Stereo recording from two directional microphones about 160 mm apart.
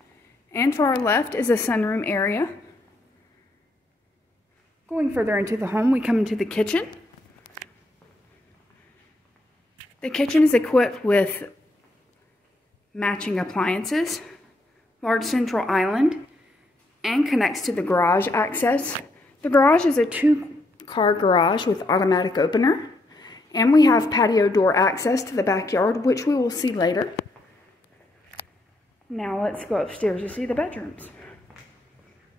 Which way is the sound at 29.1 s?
Centre (ahead or behind).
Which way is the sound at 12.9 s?
5° left (ahead or behind).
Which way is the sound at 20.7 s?
30° left (ahead or behind).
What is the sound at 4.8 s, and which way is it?
A woman's voice, 10° right (ahead or behind).